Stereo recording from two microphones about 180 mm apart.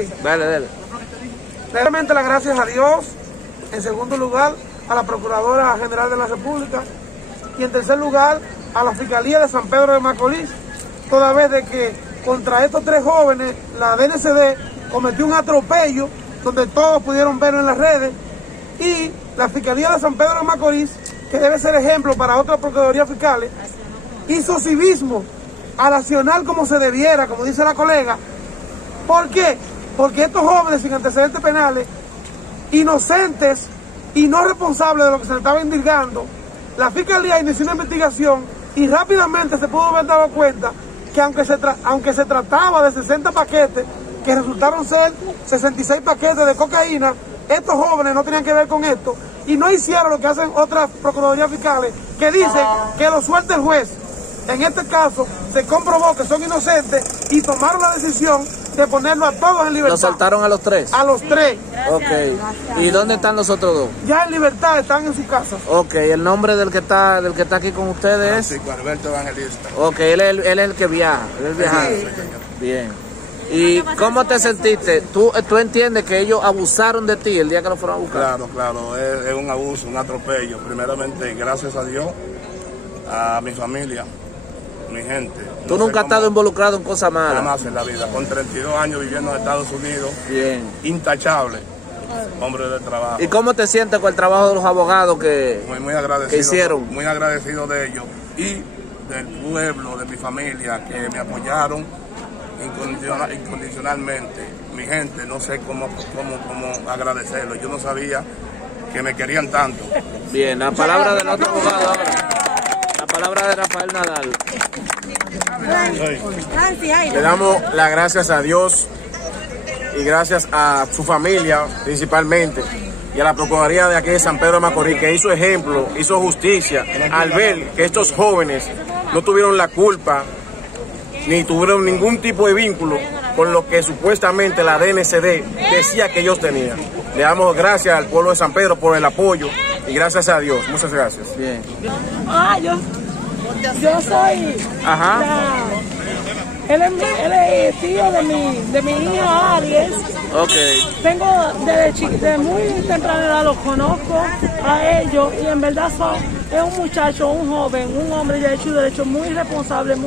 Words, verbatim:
Dale, dale. Realmente las gracias a Dios. En segundo lugar, a la Procuradora General de la República. Y en tercer lugar, a la Fiscalía de San Pedro de Macorís, toda vez de que contra estos tres jóvenes, la D N C D cometió un atropello, donde todos pudieron verlo en las redes, y la Fiscalía de San Pedro de Macorís, que debe ser ejemplo para otras procuradurías fiscales, hizo civismo al accionar como se debiera, como dice la colega. ¿Por qué? Porque estos jóvenes sin antecedentes penales, inocentes y no responsables de lo que se les estaba indicando, la Fiscalía inició una investigación y rápidamente se pudo haber dado cuenta que aunque se, tra aunque se trataba de sesenta paquetes, que resultaron ser sesenta y seis paquetes de cocaína, estos jóvenes no tenían que ver con esto y no hicieron lo que hacen otras procuradurías fiscales, que dicen que lo suelte el juez. En este caso se comprobó que son inocentes y tomaron la decisión de ponerlo a todos en libertad. ¿Lo soltaron a los tres? A los sí, tres. Ok. Gracias. ¿Y dónde están los otros dos? Ya en libertad, están en su casa. Ok. ¿El nombre del que está del que está aquí con ustedes? Francisco Alberto Evangelista. Ok. Él es el, él es el que viaja. Él es el viajante. Sí. Bien. ¿Y cómo te sentiste? ¿Tú, ¿Tú entiendes que ellos abusaron de ti el día que lo fueron a buscar? Claro, claro. Es, es un abuso, un atropello. Primeramente, gracias a Dios, a mi familia, mi gente. ¿Tú no nunca has estado involucrado en cosas malas? Jamás en la vida. Con treinta y dos años viviendo en Estados Unidos. Bien. Intachable. Hombre de trabajo. ¿Y cómo te sientes con el trabajo de los abogados que, muy, muy agradecido, que hicieron? Muy agradecido de ellos y del pueblo, de mi familia, que me apoyaron incondicional, incondicionalmente. Mi gente, no sé cómo, cómo, cómo agradecerlo. Yo no sabía que me querían tanto. Bien, la palabra del otro abogado ahora. La palabra de Rafael Nadal. Le damos las gracias a Dios y gracias a su familia principalmente y a la Procuraduría de aquí de San Pedro de Macorís, que hizo ejemplo, hizo justicia al ver que estos jóvenes no tuvieron la culpa ni tuvieron ningún tipo de vínculo con lo que supuestamente la D N C D decía que ellos tenían. Le damos gracias al pueblo de San Pedro por el apoyo y gracias a Dios. Muchas gracias. Bien. Ah, yo, yo soy... Ajá. La, él, es, él es tío de mi, de mi hija Aries. Ok. Tengo desde, chiqui, desde muy temprana edad los conozco a ellos y en verdad son, es un muchacho, un joven, un hombre de hecho y derecho muy responsable, muy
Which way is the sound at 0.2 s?
10° right (ahead or behind).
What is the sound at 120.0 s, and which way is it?
A man's voice, 10° right (ahead or behind).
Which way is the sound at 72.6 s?
5° right (ahead or behind).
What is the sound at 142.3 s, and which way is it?
Speech, centre (ahead or behind).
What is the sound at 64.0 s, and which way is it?
Speech, 10° right (ahead or behind).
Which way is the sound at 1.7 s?
10° right (ahead or behind).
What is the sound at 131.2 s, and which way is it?
Speech, 10° right (ahead or behind).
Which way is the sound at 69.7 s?
5° right (ahead or behind).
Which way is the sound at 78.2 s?
5° right (ahead or behind).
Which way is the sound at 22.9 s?
10° right (ahead or behind).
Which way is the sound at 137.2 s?
10° right (ahead or behind).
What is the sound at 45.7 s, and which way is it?
Speech, 15° right (ahead or behind).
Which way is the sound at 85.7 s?
10° right (ahead or behind).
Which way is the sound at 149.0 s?
40° right (ahead or behind).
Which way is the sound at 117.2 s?
5° right (ahead or behind).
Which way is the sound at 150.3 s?
10° right (ahead or behind).